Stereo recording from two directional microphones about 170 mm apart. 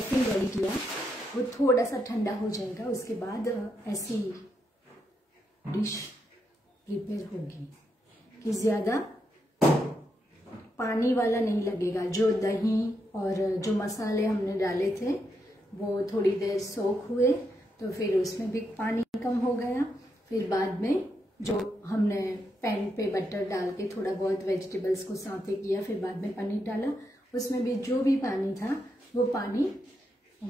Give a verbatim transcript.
फिर वही किया, वो थोड़ा सा ठंडा हो जाएगा, उसके बाद ऐसी डिश प्रिपेयर होगी कि ज़्यादा पानी वाला नहीं लगेगा। जो दही और जो मसाले हमने डाले थे वो थोड़ी देर सोख हुए, तो फिर उसमें भी पानी कम हो गया। फिर बाद में जो हमने पैन पे बटर डाल के थोड़ा बहुत वेजिटेबल्स को सौते किया, फिर बाद में पनीर डाला, उसमें भी जो भी पानी था वो पानी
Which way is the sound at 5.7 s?
20° left (ahead or behind).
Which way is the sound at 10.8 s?
15° left (ahead or behind).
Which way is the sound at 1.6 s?
20° left (ahead or behind).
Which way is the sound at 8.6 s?
20° left (ahead or behind).